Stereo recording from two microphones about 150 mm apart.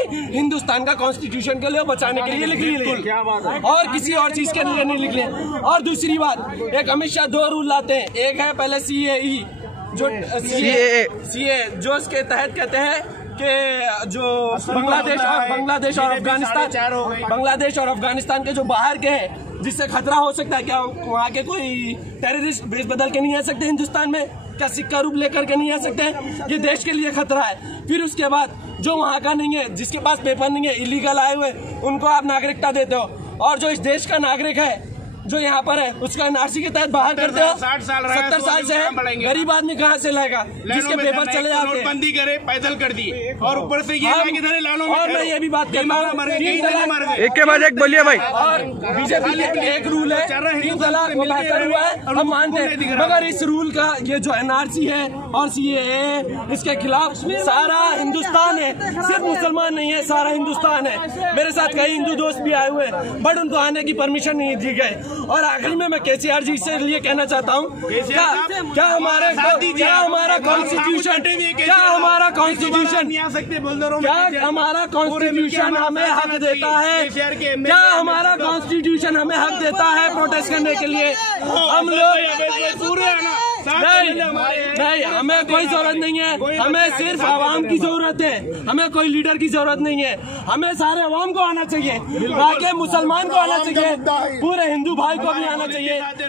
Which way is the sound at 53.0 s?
30° left (ahead or behind).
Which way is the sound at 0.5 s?
35° left (ahead or behind).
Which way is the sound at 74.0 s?
35° left (ahead or behind).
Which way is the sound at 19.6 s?
30° left (ahead or behind).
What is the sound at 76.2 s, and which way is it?
A man's voice, 30° left (ahead or behind).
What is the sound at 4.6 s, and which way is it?
A man's voice, 35° left (ahead or behind).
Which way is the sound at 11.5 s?
40° left (ahead or behind).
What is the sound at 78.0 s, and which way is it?
A man's voice, 30° left (ahead or behind).